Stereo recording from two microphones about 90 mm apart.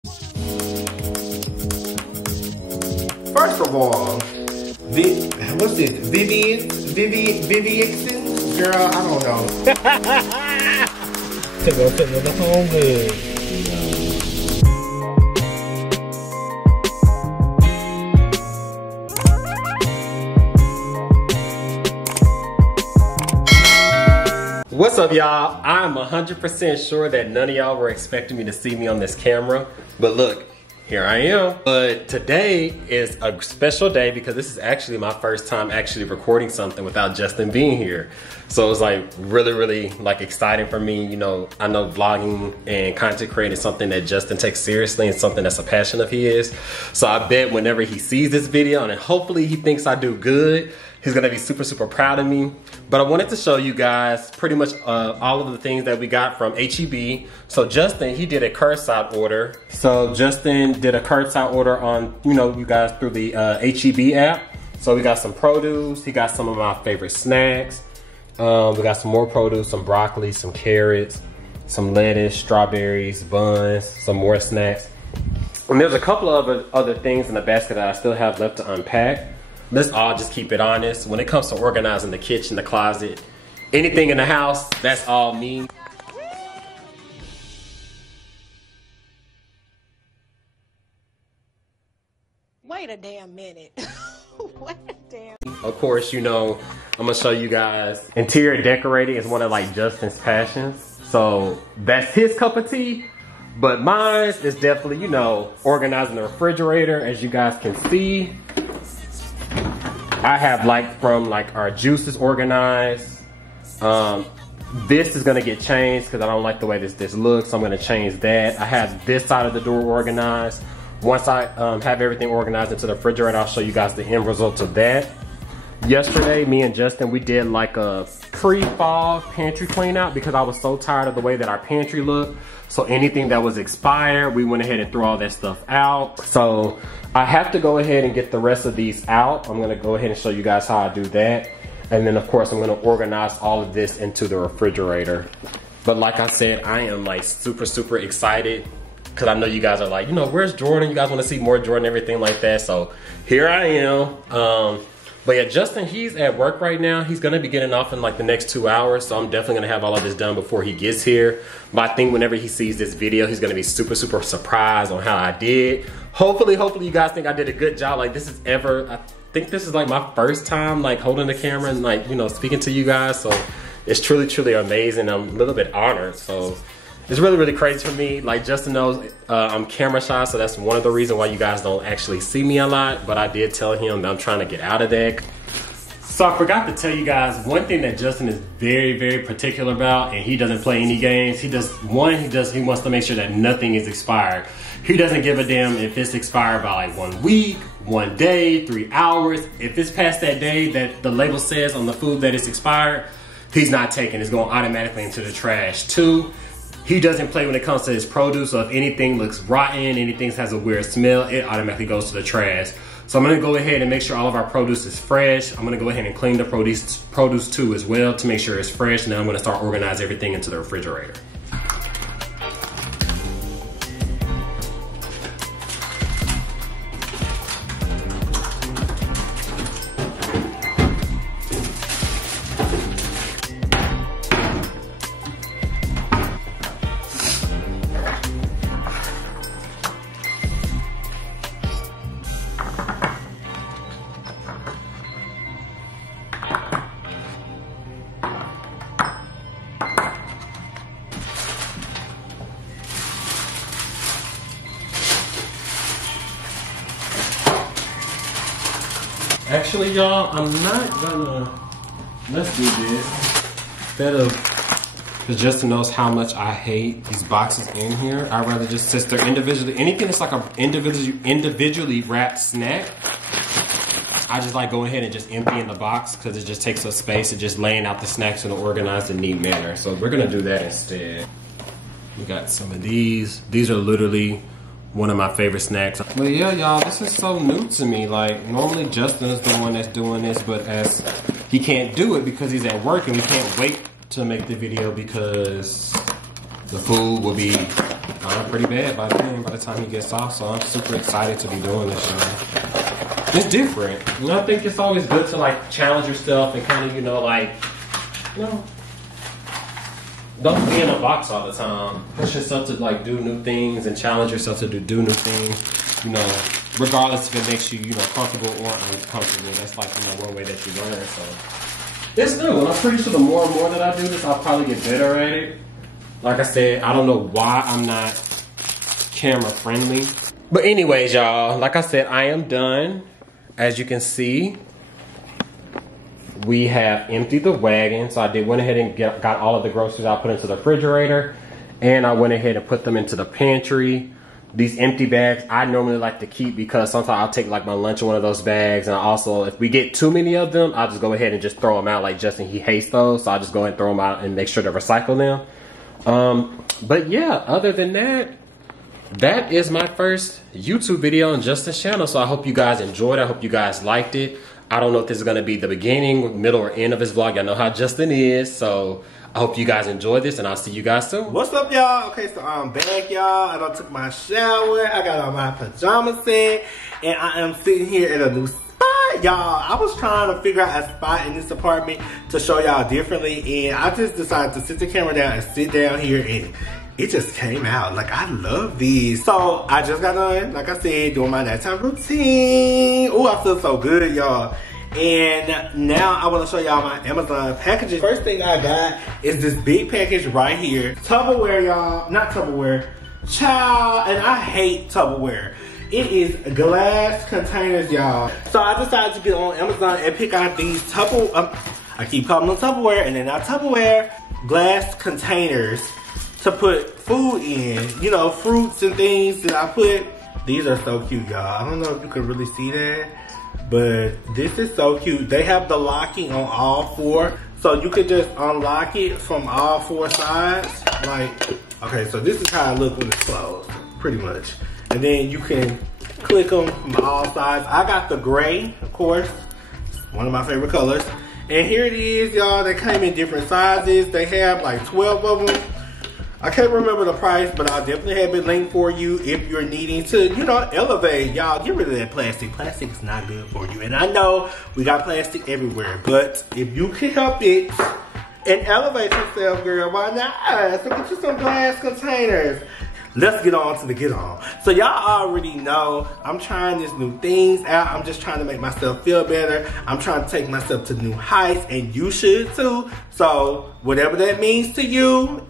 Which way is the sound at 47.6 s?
Centre (ahead or behind).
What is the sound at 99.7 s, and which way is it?
A man's voice, 20° left (ahead or behind).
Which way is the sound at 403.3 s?
20° left (ahead or behind).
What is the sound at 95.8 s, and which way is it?
A man's voice, 10° left (ahead or behind).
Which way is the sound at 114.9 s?
20° left (ahead or behind).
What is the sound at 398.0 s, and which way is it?
A man's voice, 20° left (ahead or behind).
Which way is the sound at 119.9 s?
35° left (ahead or behind).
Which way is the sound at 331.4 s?
10° left (ahead or behind).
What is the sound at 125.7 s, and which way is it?
Speech, 20° left (ahead or behind).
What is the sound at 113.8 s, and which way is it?
Speech, centre (ahead or behind).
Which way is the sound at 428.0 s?
20° left (ahead or behind).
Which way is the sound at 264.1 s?
20° left (ahead or behind).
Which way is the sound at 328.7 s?
20° right (ahead or behind).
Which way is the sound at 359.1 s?
20° left (ahead or behind).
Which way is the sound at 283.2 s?
5° left (ahead or behind).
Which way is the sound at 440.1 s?
15° left (ahead or behind).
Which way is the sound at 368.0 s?
10° right (ahead or behind).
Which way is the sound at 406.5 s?
20° left (ahead or behind).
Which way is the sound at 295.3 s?
20° right (ahead or behind).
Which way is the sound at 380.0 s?
5° left (ahead or behind).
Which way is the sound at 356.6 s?
20° left (ahead or behind).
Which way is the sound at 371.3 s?
10° left (ahead or behind).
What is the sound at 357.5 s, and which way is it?
Speech, 20° right (ahead or behind).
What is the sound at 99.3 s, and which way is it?
Speech, centre (ahead or behind).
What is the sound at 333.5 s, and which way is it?
Speech, 10° left (ahead or behind).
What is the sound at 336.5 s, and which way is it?
Speech, 20° left (ahead or behind).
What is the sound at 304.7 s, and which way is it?
Speech, 20° left (ahead or behind).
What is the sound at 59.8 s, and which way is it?
Speech, 20° left (ahead or behind).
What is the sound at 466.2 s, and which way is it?
A man's voice, 15° left (ahead or behind).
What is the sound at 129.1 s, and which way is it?
Speech, 20° left (ahead or behind).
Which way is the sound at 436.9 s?
20° left (ahead or behind).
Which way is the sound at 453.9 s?
20° left (ahead or behind).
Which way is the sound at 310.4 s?
20° left (ahead or behind).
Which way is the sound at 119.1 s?
20° left (ahead or behind).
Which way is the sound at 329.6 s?
20° right (ahead or behind).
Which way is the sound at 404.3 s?
15° left (ahead or behind).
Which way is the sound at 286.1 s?
20° right (ahead or behind).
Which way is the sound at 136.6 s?
10° left (ahead or behind).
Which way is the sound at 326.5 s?
20° right (ahead or behind).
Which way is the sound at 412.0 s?
15° left (ahead or behind).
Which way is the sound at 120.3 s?
20° left (ahead or behind).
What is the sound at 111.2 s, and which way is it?
A man's voice, 20° left (ahead or behind).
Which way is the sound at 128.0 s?
35° left (ahead or behind).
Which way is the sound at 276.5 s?
10° right (ahead or behind).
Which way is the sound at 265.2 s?
15° right (ahead or behind).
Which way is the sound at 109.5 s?
20° left (ahead or behind).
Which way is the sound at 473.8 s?
15° left (ahead or behind).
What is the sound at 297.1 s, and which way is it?
Speech, 15° right (ahead or behind).